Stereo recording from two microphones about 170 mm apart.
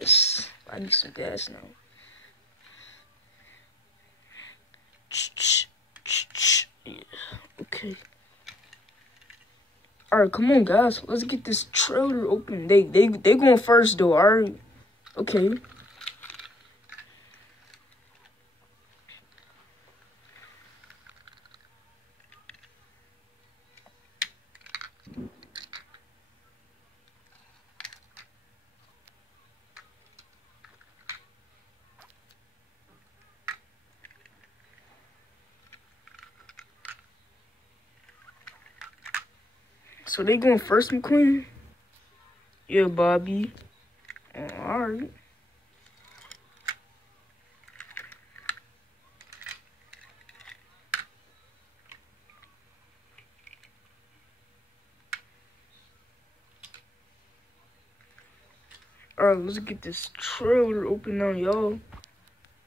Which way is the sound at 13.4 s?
25° left (ahead or behind).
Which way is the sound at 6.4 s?
20° left (ahead or behind).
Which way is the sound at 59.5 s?
10° left (ahead or behind).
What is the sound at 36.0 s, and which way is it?
Typing, centre (ahead or behind).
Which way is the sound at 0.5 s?
15° left (ahead or behind).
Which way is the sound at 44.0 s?
15° left (ahead or behind).